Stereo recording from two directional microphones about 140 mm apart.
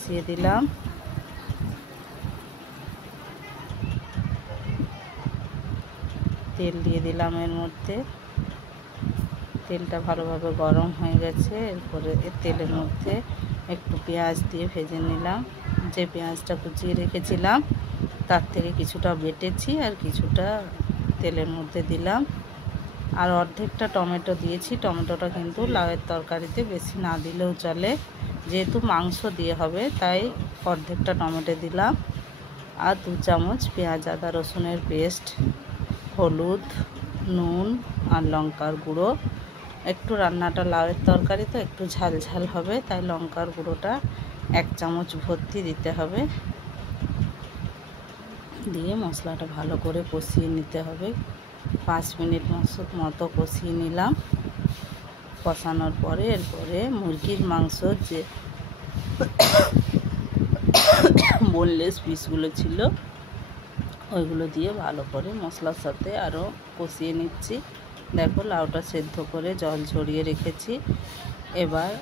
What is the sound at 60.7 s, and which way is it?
Cough, 25° left (ahead or behind).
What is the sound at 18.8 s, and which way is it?
Speech, 10° left (ahead or behind).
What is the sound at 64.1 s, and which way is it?
Speech, centre (ahead or behind).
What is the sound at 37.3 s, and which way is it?
Speech, centre (ahead or behind).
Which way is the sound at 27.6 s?
10° left (ahead or behind).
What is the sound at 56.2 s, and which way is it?
Speech, 10° left (ahead or behind).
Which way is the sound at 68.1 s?
Centre (ahead or behind).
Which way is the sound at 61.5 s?
5° left (ahead or behind).